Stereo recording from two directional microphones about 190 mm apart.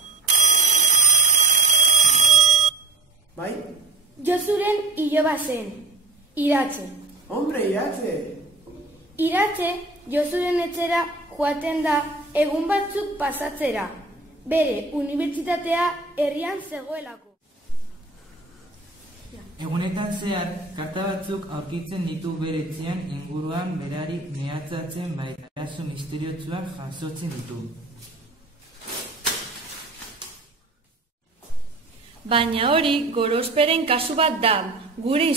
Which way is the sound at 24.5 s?
25° right (ahead or behind).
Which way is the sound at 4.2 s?
10° right (ahead or behind).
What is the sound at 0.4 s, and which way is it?
Alarm clock, 40° right (ahead or behind).